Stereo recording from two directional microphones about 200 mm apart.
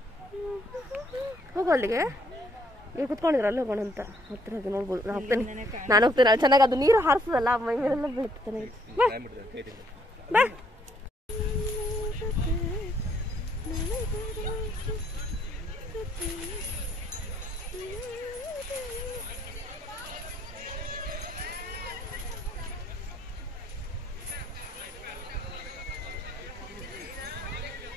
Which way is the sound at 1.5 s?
15° right (ahead or behind).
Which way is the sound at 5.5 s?
40° right (ahead or behind).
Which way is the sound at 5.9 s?
20° right (ahead or behind).